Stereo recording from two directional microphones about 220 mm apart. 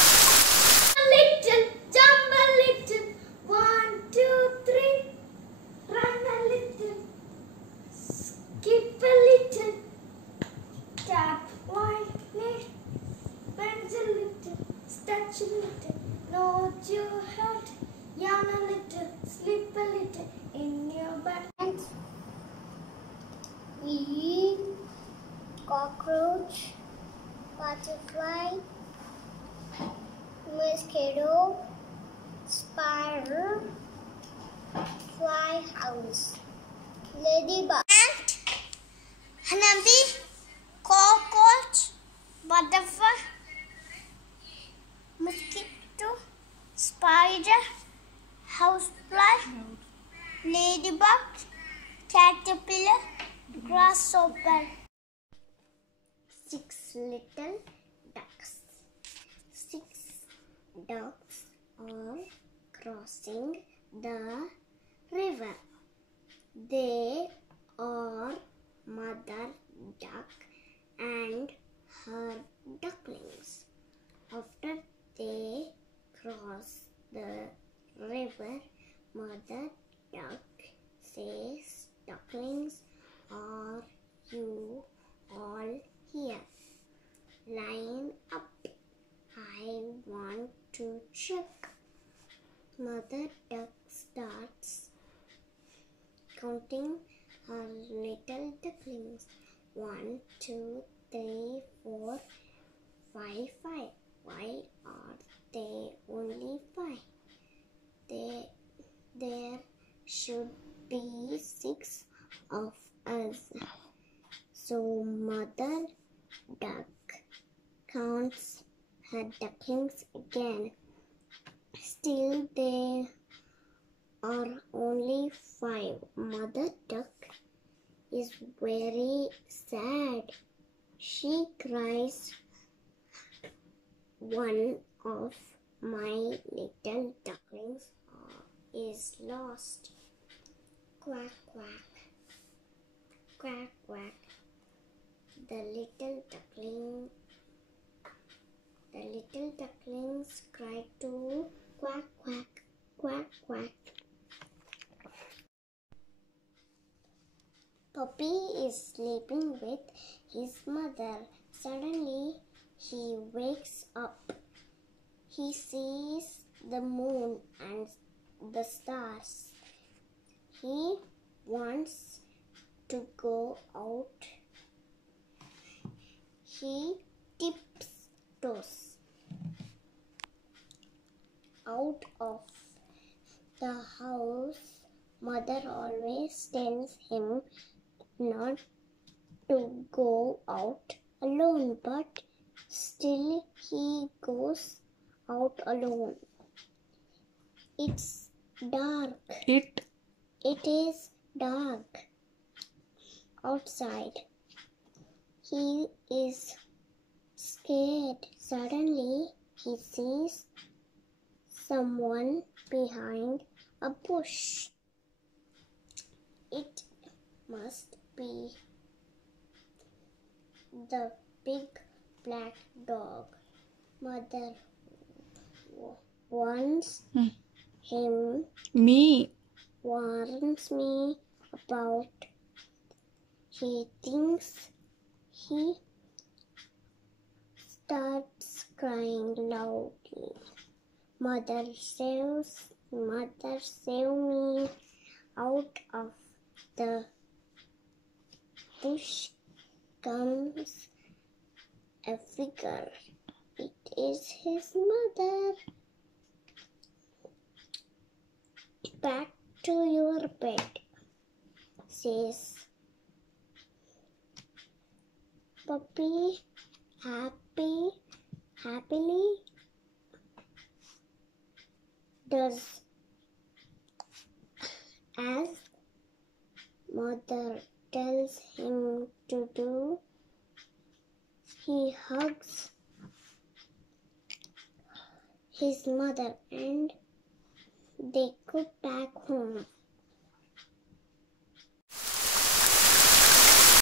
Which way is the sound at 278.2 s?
Centre (ahead or behind).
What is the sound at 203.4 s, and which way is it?
A child's voice, centre (ahead or behind).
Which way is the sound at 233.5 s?
5° right (ahead or behind).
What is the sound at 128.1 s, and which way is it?
Speech, 15° right (ahead or behind).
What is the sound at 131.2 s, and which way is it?
Speech, 15° right (ahead or behind).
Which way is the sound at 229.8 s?
Centre (ahead or behind).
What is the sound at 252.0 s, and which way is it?
Child singing, 5° right (ahead or behind).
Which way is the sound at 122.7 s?
10° right (ahead or behind).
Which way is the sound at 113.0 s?
5° right (ahead or behind).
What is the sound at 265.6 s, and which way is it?
Speech, 5° right (ahead or behind).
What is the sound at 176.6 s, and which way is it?
Speech, centre (ahead or behind).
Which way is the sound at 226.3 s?
5° right (ahead or behind).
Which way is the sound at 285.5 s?
Centre (ahead or behind).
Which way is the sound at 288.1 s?
5° right (ahead or behind).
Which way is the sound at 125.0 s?
10° right (ahead or behind).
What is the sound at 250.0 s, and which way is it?
Child singing, centre (ahead or behind).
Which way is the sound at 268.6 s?
5° right (ahead or behind).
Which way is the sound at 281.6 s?
5° right (ahead or behind).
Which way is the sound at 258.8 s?
Centre (ahead or behind).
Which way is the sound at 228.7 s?
30° right (ahead or behind).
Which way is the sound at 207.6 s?
Centre (ahead or behind).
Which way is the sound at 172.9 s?
5° right (ahead or behind).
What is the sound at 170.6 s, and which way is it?
Speech, 5° right (ahead or behind).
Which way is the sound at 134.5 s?
5° right (ahead or behind).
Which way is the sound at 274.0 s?
35° right (ahead or behind).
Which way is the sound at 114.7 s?
Centre (ahead or behind).